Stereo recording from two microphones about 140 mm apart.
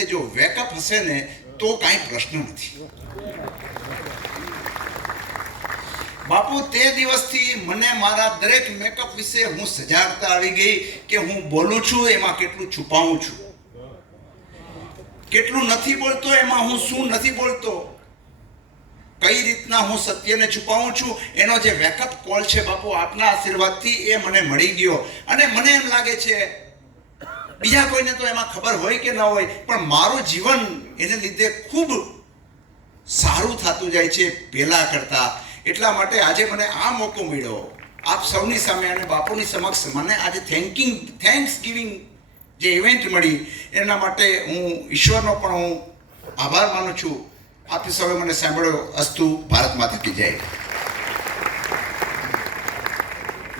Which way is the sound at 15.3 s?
45° right (ahead or behind).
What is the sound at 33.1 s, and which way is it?
A man's voice, 50° right (ahead or behind).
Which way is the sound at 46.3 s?
55° right (ahead or behind).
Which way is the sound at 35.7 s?
50° right (ahead or behind).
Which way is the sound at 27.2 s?
30° right (ahead or behind).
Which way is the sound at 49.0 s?
50° right (ahead or behind).